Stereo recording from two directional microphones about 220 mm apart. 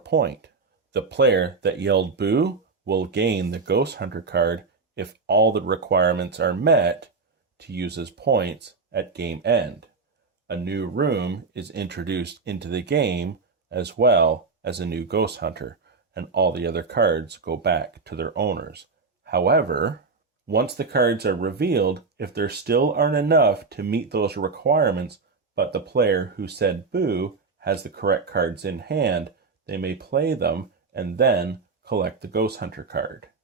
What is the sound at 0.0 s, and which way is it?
Speech, 50° right (ahead or behind).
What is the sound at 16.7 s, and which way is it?
Speech, 50° right (ahead or behind).